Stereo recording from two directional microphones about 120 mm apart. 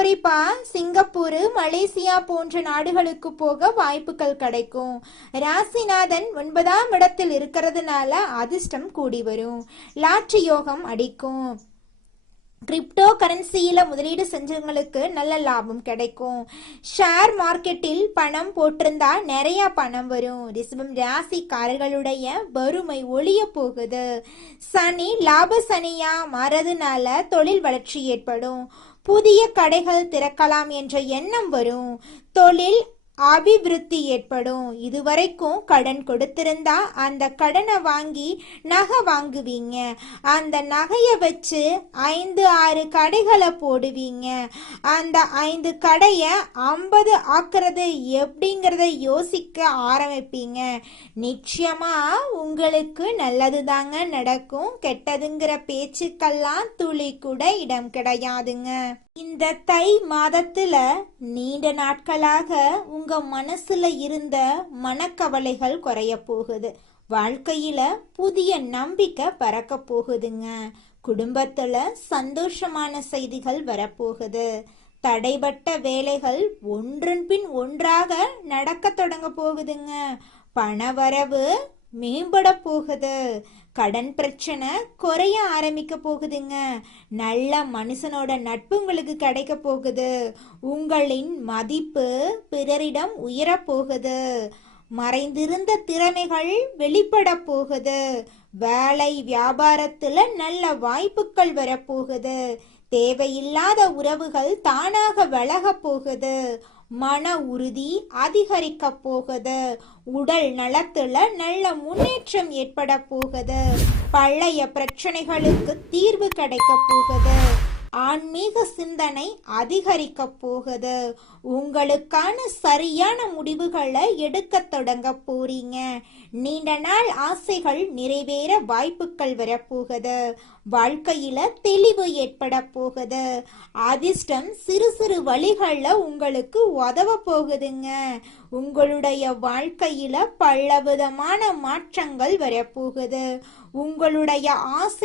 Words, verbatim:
குறிப்பா Singapore, Malaysia போன்ற நாடுகளுக்கு போக வாய்ப்புகள் கிடைக்கும். ராசிநாதன் ஒன்பதாம் இடத்தில் இருக்கிறதுனால அதிர்ஷ்டம் கூடி வரும். லாட்ரி யோகம் அடிக்கும். கிரிப்டோ கரன்சியில முதலீடு செஞ்சவங்களுக்கு நல்ல லாபம் கிடைக்கும். ஷேர் மார்க்கெட்டில் பணம் போட்டிருந்தா நிறைய பணம் வரும். ரிஷபம் ராசிக்காரர்களுடைய வறுமை ஒளிய போகுது. சனி லாப சனியா மாறதுனால தொழில் வளர்ச்சி ஏற்படும். புதிய கடைகள் திறக்கலாம் என்ற எண்ணம் வரும். தொழில் அபிவிருத்தி ஏற்படும். இதுவரைக்கும் கடன் கொடுத்திருந்தா அந்த கடனை வாங்கி நகை வாங்குவீங்க. அந்த நகையை வச்சு ஐந்து ஆறு கடைகளை போடுவீங்க. அந்த ஐந்து கடையை ஐம்பது ஆக்குறது எப்படிங்கிறத யோசிக்க ஆரம்பிப்பீங்க. நிச்சயமா உங்களுக்கு நல்லது தாங்க நடக்கும். கெட்டதுங்கிற பேச்சுக்கெல்லாம் துளி கூட இடம் கிடையாதுங்க. இந்த தை மாதத்துல நீண்ட நாட்களாக உங்க மனசுல இருந்த மனக்கவலைகள் குறைய போகுது. வாழ்க்கையில புதிய நம்பிக்கை பறக்க போகுதுங்க. குடும்பத்துல சந்தோஷமான செய்திகள் வரப்போகுது. தடைபட்ட வேலைகள் ஒன்றன் பின் ஒன்றாக நடக்க தொடங்க போகுதுங்க. பணவரவு மேம்பட போகுது. கடன் பிரச்சனை குறைய ஆரம்பிக்க போகுதுங்க. நல்ல மனுஷனோட நட்பு உங்களுக்கு கிடைக்க போகுது. உங்களின் மதிப்பு பிறரிடம் உயர போகுது. மறைந்திருந்த திறமைகள் வெளிப்பட போகுது. வேலை வியாபாரத்துல நல்ல வாய்ப்புகள் வரப்போகுது. தேவையில்லாத உறவுகள் தானாக விலக போகுது. மன உறுதி அதிகரிக்க போகுது. உடல் நலத்துல நல்ல முன்னேற்றம் ஏற்பட போகுது. பழைய பிரச்சனைகளுக்கு தீர்வு கிடைக்க போகுது. ஆன்மீக சிந்தனை அதிகரிக்க போகுது. உங்களுக்கான சரியான முடிவுகளை எடுக்க தொடங்க போறீங்க. நீண்ட நாள் ஆசைகள் நிறைவேற வாய்ப்புகள் வரப்போகுது. வாழ்க்கையில தெளிவு ஏற்பட போகுது. அதிர்ஷ்டம் சிறு சிறு வழிகள்ல உங்களுக்கு உதவ போகுதுங்க. உங்களுடைய வாழ்க்கையில பல விதமான மாற்றங்கள் வரப்போகுது. உங்களுடைய ஆசை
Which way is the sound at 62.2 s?
55° left (ahead or behind).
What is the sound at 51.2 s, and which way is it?
A child's voice, 45° left (ahead or behind).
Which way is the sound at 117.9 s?
65° left (ahead or behind).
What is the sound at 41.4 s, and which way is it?
A child's voice, 50° left (ahead or behind).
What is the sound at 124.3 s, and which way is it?
A woman's voice, 55° left (ahead or behind).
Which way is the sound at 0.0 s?
40° left (ahead or behind).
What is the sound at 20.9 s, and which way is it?
A woman's voice, 45° left (ahead or behind).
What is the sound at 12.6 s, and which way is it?
A woman's voice, 40° left (ahead or behind).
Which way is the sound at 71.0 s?
45° left (ahead or behind).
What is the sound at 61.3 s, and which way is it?
A child's voice, 40° left (ahead or behind).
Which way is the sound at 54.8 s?
50° left (ahead or behind).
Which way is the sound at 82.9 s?
60° left (ahead or behind).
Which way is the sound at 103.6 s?
50° left (ahead or behind).